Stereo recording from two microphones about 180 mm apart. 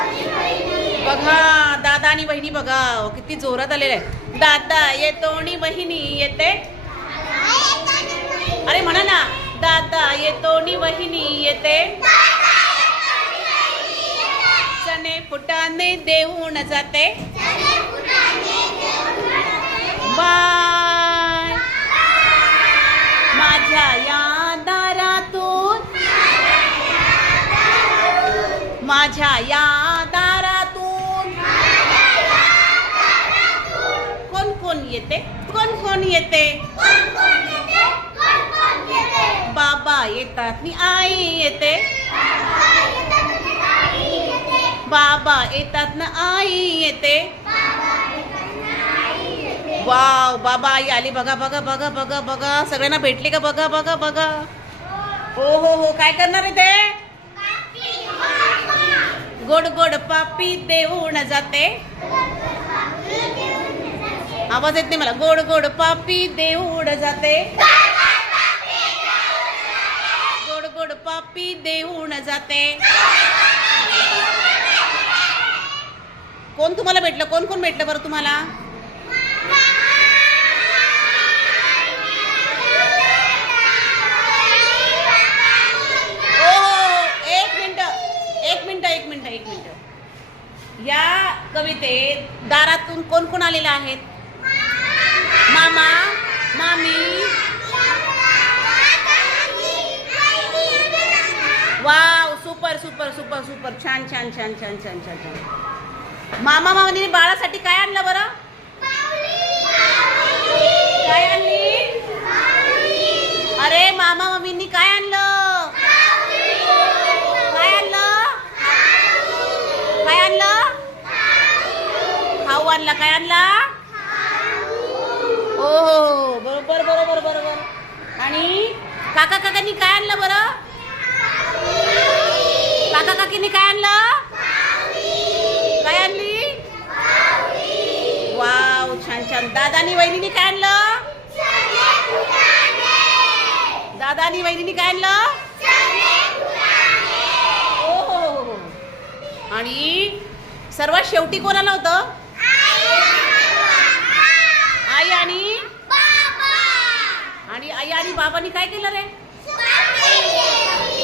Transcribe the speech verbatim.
बघा दादा आणि बहिणी बघा किती जोरात आलेले आहे. दादा येतो आणि बहिणी येते. अरे म्हणा ना, दादा येतो आणि बहिणी येते. चणे फुटाने देऊन जाते. बाय माझ्या या दारातून, माझ्या या दारातून कोण कोण येते, कोण कोण येते. बाबा येतात आणि आई येते. बाबा येतात ना आई येते. वाव बाबा आई आली बघा बघा बघा बघा बघा. सगळ्यांना भेटली का बघा बघा बघा. हो हो हो काय करणार आहे ते. गोड गोड पापी देऊन जाते. आवाज येत नाही मला. गोड गोड पापी देऊन जाते. गोड गोड पापी देऊन जाते. कोण तुम्हाला भेटलं, कोण कोण भेटलं बरं तुम्हाला. एक मिनिट एक मिनिट एक मिनिट एक मिनिट या कवितेत दारातून कोण कोण आलेले आहेत. मामा, मामी. Wow super super super super छान छान छान छान छान छान छान. मामा मामीने बाळासाठी काय आणलं बरं. काय आणली. अरे मामा मामींनी काय आणलं. काय आणलं. काय आणलं. खाऊ आणला. काय आणला. हो हो बरोबर बरोबर बरोबर. आणि काका काकांनी काय आणलं बरं. काका काकींनी काय आणलं. काय आणली. वाव छान छान. दादानी वहिनीनी काय आणलं. दादानी वहिनीनी काय आणलं. हो हो हो. आणि सर्वात शेवटी कोण आलं होतं. आई आणि आणि आई आणि बाबांनी काय केलं रे.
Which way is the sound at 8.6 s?
Centre (ahead or behind).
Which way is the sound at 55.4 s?
10° left (ahead or behind).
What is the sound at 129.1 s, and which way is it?
A woman's voice, centre (ahead or behind).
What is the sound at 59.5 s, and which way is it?
Speech, centre (ahead or behind).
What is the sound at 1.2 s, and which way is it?
A woman's voice, 5° right (ahead or behind).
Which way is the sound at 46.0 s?
5° right (ahead or behind).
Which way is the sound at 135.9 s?
5° right (ahead or behind).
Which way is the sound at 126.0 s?
25° left (ahead or behind).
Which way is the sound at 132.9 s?
5° right (ahead or behind).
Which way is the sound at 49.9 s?
Centre (ahead or behind).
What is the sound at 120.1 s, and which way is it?
Music, 5° left (ahead or behind).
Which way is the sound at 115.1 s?
5° left (ahead or behind).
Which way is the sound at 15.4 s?
5° right (ahead or behind).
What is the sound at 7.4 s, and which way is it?
Children playing, 20° left (ahead or behind).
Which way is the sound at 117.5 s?
10° left (ahead or behind).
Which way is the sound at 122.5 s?
5° left (ahead or behind).